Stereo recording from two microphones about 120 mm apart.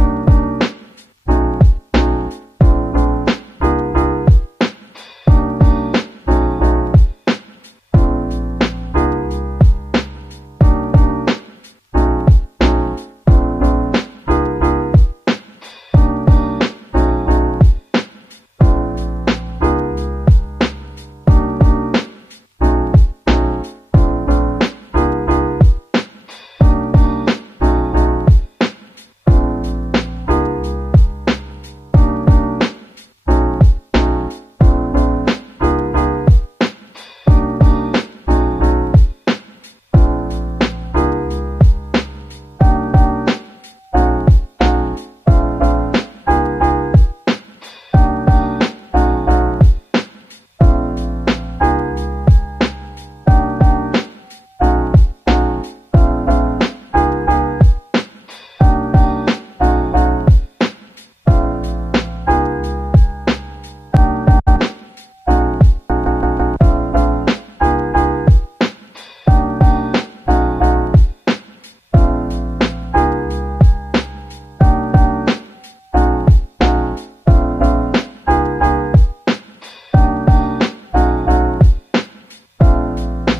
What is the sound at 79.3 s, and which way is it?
Music, centre (ahead or behind).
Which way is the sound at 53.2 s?
15° left (ahead or behind).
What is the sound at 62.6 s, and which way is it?
Music, 20° right (ahead or behind).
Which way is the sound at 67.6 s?
20° right (ahead or behind).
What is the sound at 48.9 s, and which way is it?
Music, 15° right (ahead or behind).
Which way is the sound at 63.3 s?
Centre (ahead or behind).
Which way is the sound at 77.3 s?
15° right (ahead or behind).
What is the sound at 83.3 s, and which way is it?
Music, centre (ahead or behind).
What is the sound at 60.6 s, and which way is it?
Music, centre (ahead or behind).